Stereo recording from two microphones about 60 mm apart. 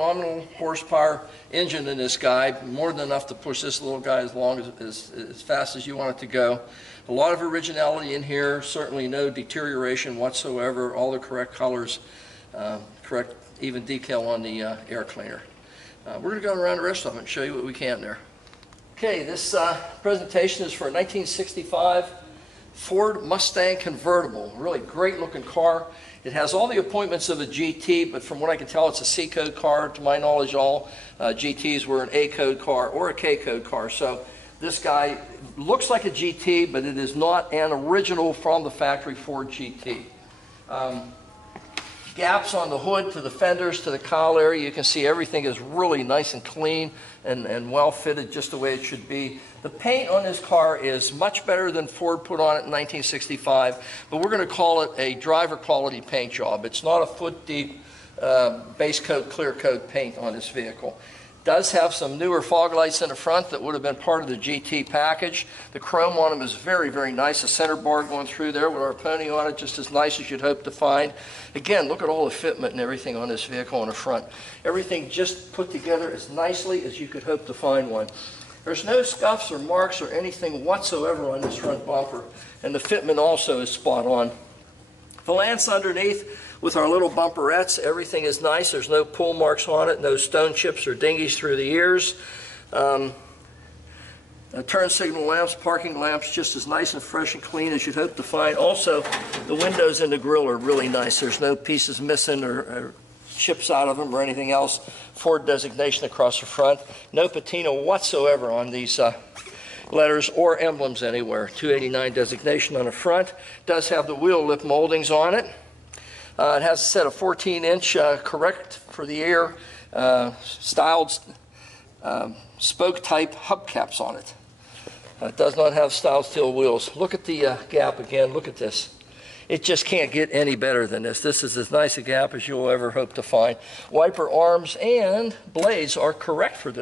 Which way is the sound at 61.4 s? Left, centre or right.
Centre.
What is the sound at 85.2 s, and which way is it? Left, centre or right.
Speech, left.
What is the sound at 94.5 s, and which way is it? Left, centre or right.
Speech, left.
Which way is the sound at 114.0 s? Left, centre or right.
Centre.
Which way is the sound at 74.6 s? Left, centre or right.
Left.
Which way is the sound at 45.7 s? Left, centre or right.
Left.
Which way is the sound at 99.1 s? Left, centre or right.
Centre.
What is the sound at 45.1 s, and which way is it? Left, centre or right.
A man's voice, left.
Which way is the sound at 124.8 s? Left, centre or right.
Centre.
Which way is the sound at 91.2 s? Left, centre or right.
Left.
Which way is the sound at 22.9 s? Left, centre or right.
Centre.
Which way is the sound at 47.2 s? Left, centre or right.
Left.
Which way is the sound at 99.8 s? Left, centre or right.
Left.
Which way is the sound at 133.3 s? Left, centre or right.
Centre.